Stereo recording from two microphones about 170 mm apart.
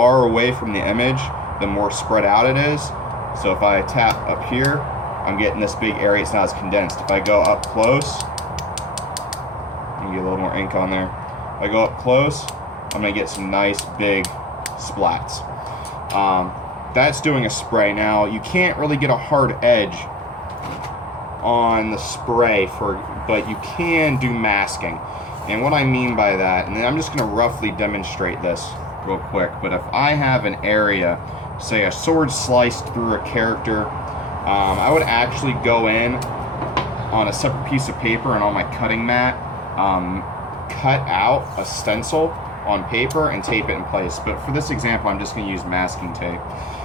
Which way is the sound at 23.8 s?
50° left (ahead or behind).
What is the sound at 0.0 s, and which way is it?
Speech, 50° left (ahead or behind).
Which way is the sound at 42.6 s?
50° left (ahead or behind).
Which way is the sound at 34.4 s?
50° left (ahead or behind).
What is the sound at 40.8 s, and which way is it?
Speech, 50° left (ahead or behind).